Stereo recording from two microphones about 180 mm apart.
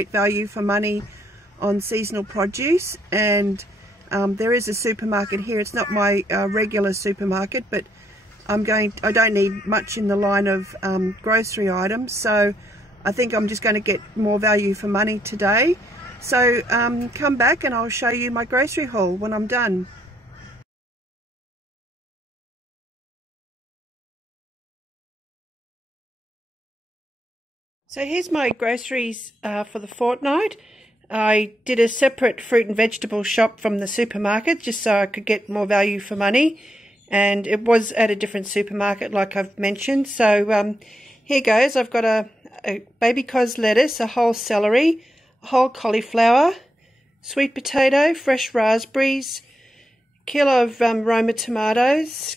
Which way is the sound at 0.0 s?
15° right (ahead or behind).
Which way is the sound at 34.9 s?
5° right (ahead or behind).